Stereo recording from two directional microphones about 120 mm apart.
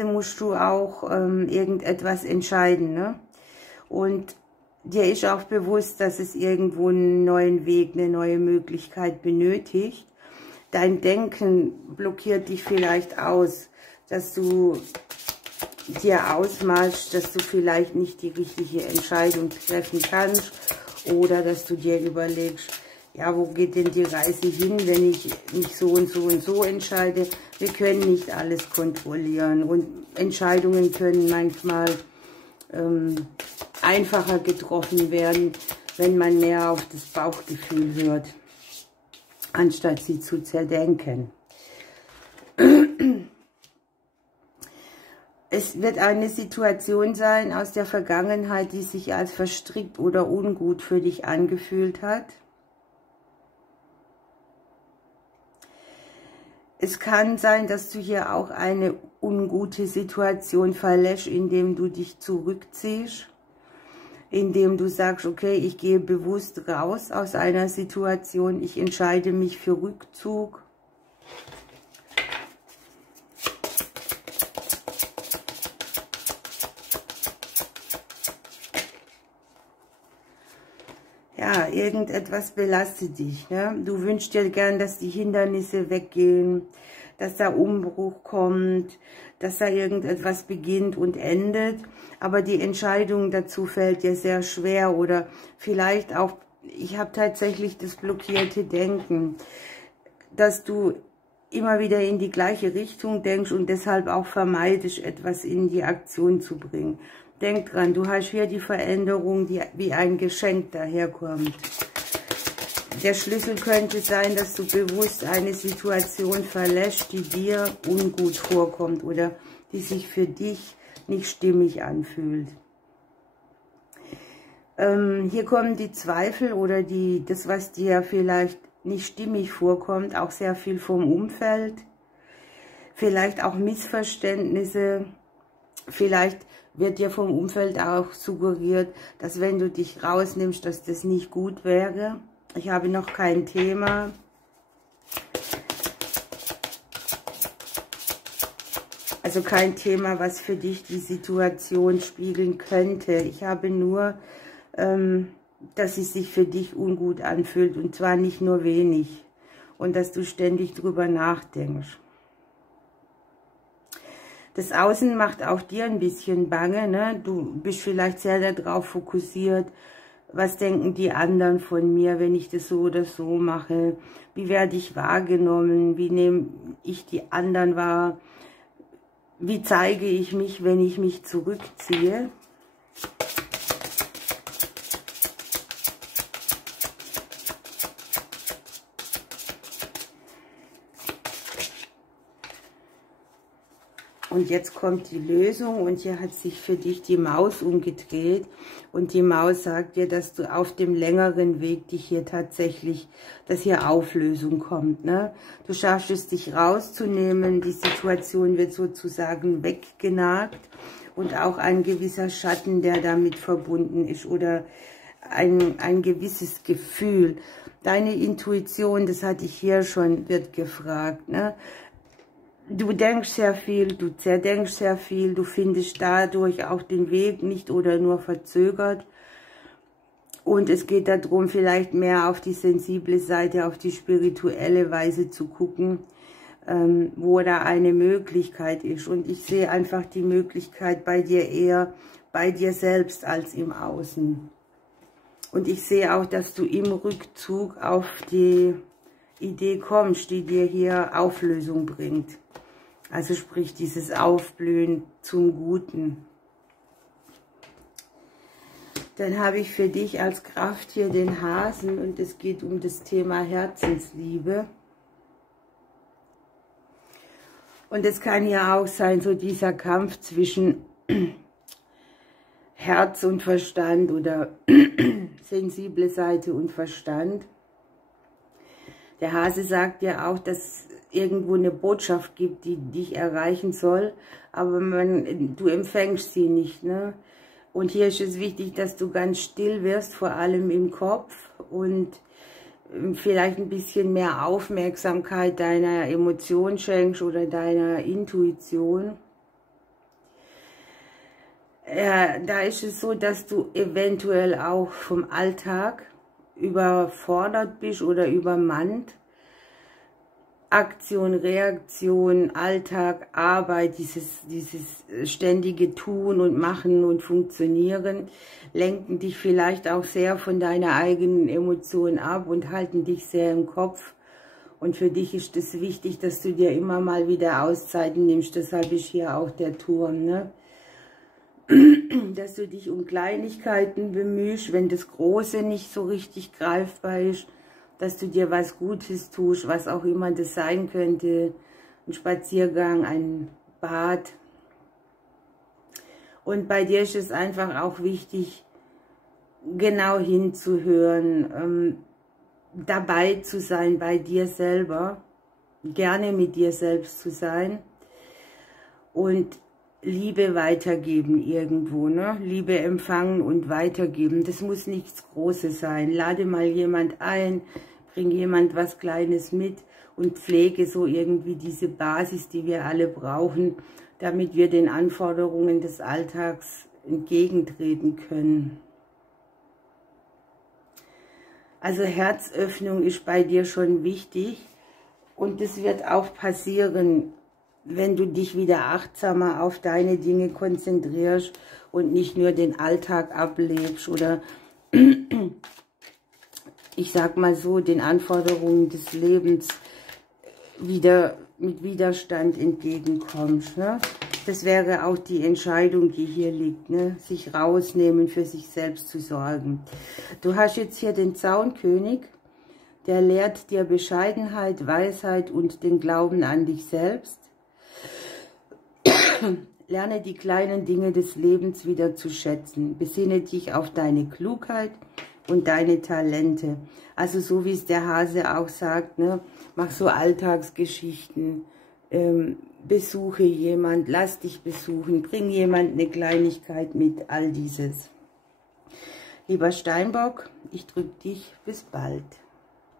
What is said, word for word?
musst du auch ähm, irgendetwas entscheiden, ne? Und dir ist auch bewusst, dass es irgendwo einen neuen Weg, eine neue Möglichkeit benötigt. Dein Denken blockiert dich vielleicht aus, dass du dir ausmalst, dass du vielleicht nicht die richtige Entscheidung treffen kannst oder dass du dir überlegst, ja, wo geht denn die Reise hin, wenn ich mich so und so und so entscheide? Wir können nicht alles kontrollieren und Entscheidungen können manchmal ähm, einfacher getroffen werden, wenn man mehr auf das Bauchgefühl hört, anstatt sie zu zerdenken. Es wird eine Situation sein aus der Vergangenheit, die sich als verstrickt oder ungut für dich angefühlt hat. Es kann sein, dass du hier auch eine ungute Situation verlässt, indem du dich zurückziehst, indem du sagst, okay, ich gehe bewusst raus aus einer Situation, ich entscheide mich für Rückzug. Ja, irgendetwas belastet dich, ne? Du wünschst dir gern, dass die Hindernisse weggehen, dass da Umbruch kommt, dass da irgendetwas beginnt und endet, aber die Entscheidung dazu fällt dir sehr schwer oder vielleicht auch, ich habe tatsächlich das blockierte Denken, dass du immer wieder in die gleiche Richtung denkst und deshalb auch vermeidest, etwas in die Aktion zu bringen. Denk dran, du hast hier die Veränderung, die wie ein Geschenk daherkommt. Der Schlüssel könnte sein, dass du bewusst eine Situation verlässt, die dir ungut vorkommt oder die sich für dich nicht stimmig anfühlt. Ähm, hier kommen die Zweifel oder die, das, was dir vielleicht nicht stimmig vorkommt, auch sehr viel vom Umfeld. Vielleicht auch Missverständnisse, vielleicht wird dir vom Umfeld auch suggeriert, dass wenn du dich rausnimmst, dass das nicht gut wäre. Ich habe noch kein Thema. Also kein Thema, was für dich die Situation spiegeln könnte. Ich habe nur, ähm, dass es sich für dich ungut anfühlt und zwar nicht nur wenig. Und dass du ständig drüber nachdenkst. Das Außen macht auch dir ein bisschen bange, ne? Du bist vielleicht sehr darauf fokussiert, was denken die anderen von mir, wenn ich das so oder so mache? Wie werde ich wahrgenommen? Wie nehme ich die anderen wahr? Wie zeige ich mich, wenn ich mich zurückziehe? Und jetzt kommt die Lösung und hier hat sich für dich die Maus umgedreht und die Maus sagt dir, dass du auf dem längeren Weg dich hier tatsächlich, dass hier Auflösung kommt, ne? Du schaffst es, dich rauszunehmen, die Situation wird sozusagen weggenagt und auch ein gewisser Schatten, der damit verbunden ist oder ein, ein gewisses Gefühl. Deine Intuition, das hatte ich hier schon, wird gefragt, ne? Du denkst sehr viel, du zerdenkst sehr viel, du findest dadurch auch den Weg nicht oder nur verzögert. Und es geht darum, vielleicht mehr auf die sensible Seite, auf die spirituelle Weise zu gucken, ähm, wo da eine Möglichkeit ist. Und ich sehe einfach die Möglichkeit bei dir eher bei dir selbst als im Außen. Und ich sehe auch, dass du im Rückzug auf die Idee kommst, die dir hier Auflösung bringt. Also sprich dieses Aufblühen zum Guten. Dann habe ich für dich als Kraft hier den Hasen und es geht um das Thema Herzensliebe. Und es kann hier auch sein, so dieser Kampf zwischen Herz und Verstand oder sensible Seite und Verstand. Der Hase sagt ja auch, dass es irgendwo eine Botschaft gibt, die dich erreichen soll, aber man, du empfängst sie nicht, ne? Und hier ist es wichtig, dass du ganz still wirst, vor allem im Kopf und vielleicht ein bisschen mehr Aufmerksamkeit deiner Emotion schenkst oder deiner Intuition. Ja, da ist es so, dass du eventuell auch vom Alltag überfordert bist oder übermannt. Aktion, Reaktion, Alltag, Arbeit, dieses, dieses ständige Tun und Machen und Funktionieren lenken dich vielleicht auch sehr von deiner eigenen Emotion ab und halten dich sehr im Kopf. Und für dich ist es wichtig, dass du dir immer mal wieder Auszeiten nimmst. Deshalb ist hier auch der Turm, ne? Dass du dich um Kleinigkeiten bemühst, wenn das Große nicht so richtig greifbar ist, dass du dir was Gutes tust, was auch immer das sein könnte, ein Spaziergang, ein Bad. Und bei dir ist es einfach auch wichtig, genau hinzuhören, ähm, dabei zu sein bei dir selber, gerne mit dir selbst zu sein und Liebe weitergeben irgendwo, ne? Liebe empfangen und weitergeben. Das muss nichts Großes sein. Lade mal jemand ein, bring jemand was Kleines mit und pflege so irgendwie diese Basis, die wir alle brauchen, damit wir den Anforderungen des Alltags entgegentreten können. Also Herzöffnung ist bei dir schon wichtig und das wird auch passieren, wenn du dich wieder achtsamer auf deine Dinge konzentrierst und nicht nur den Alltag ablebst oder, ich sag mal so, den Anforderungen des Lebens wieder mit Widerstand entgegenkommst, ne? Das wäre auch die Entscheidung, die hier liegt, ne? Sich rausnehmen, für sich selbst zu sorgen. Du hast jetzt hier den Zaunkönig, der lehrt dir Bescheidenheit, Weisheit und den Glauben an dich selbst. Lerne die kleinen Dinge des Lebens wieder zu schätzen. Besinne dich auf deine Klugheit und deine Talente. Also so wie es der Hase auch sagt, ne? Mach so Alltagsgeschichten, ähm, besuche jemand, lass dich besuchen, bring jemand eine Kleinigkeit mit, all dieses. Lieber Steinbock, ich drücke dich, bis bald.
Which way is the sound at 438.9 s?
40° left (ahead or behind).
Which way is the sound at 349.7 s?
15° right (ahead or behind).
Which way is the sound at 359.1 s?
20° right (ahead or behind).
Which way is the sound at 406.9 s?
30° left (ahead or behind).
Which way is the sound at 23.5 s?
30° left (ahead or behind).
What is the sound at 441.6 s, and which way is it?
Speech, 30° left (ahead or behind).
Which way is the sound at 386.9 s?
45° left (ahead or behind).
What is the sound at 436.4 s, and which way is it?
Speech, 40° left (ahead or behind).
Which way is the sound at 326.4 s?
20° right (ahead or behind).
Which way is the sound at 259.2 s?
30° left (ahead or behind).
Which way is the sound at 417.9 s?
40° left (ahead or behind).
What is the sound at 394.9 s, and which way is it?
Speech, 60° left (ahead or behind).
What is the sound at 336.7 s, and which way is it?
A woman's voice, 20° right (ahead or behind).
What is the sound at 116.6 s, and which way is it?
Speech, 25° left (ahead or behind).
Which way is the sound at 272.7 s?
15° left (ahead or behind).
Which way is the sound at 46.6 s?
35° left (ahead or behind).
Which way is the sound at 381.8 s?
15° right (ahead or behind).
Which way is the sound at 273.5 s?
10° right (ahead or behind).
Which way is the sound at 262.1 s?
60° left (ahead or behind).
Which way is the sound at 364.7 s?
15° right (ahead or behind).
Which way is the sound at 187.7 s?
30° left (ahead or behind).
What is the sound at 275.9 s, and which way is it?
Speech, 15° right (ahead or behind).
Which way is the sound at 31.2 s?
40° left (ahead or behind).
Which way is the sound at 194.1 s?
25° left (ahead or behind).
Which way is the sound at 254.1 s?
10° left (ahead or behind).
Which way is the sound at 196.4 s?
50° left (ahead or behind).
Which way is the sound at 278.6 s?
15° right (ahead or behind).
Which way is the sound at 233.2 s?
25° left (ahead or behind).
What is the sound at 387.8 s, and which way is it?
Speech, 60° left (ahead or behind).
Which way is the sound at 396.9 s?
40° left (ahead or behind).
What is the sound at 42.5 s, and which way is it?
Throat clearing, 35° left (ahead or behind).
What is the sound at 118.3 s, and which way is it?
Speech, 20° left (ahead or behind).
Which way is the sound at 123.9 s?
20° left (ahead or behind).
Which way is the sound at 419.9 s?
40° left (ahead or behind).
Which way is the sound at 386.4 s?
25° left (ahead or behind).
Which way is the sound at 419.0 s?
40° left (ahead or behind).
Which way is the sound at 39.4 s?
30° left (ahead or behind).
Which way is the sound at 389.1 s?
35° left (ahead or behind).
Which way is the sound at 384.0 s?
5° right (ahead or behind).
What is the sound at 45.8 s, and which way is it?
Speech, 30° left (ahead or behind).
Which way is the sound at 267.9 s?
25° left (ahead or behind).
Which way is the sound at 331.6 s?
20° right (ahead or behind).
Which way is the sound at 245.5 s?
25° left (ahead or behind).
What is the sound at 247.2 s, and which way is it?
Speech, centre (ahead or behind).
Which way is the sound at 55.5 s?
30° left (ahead or behind).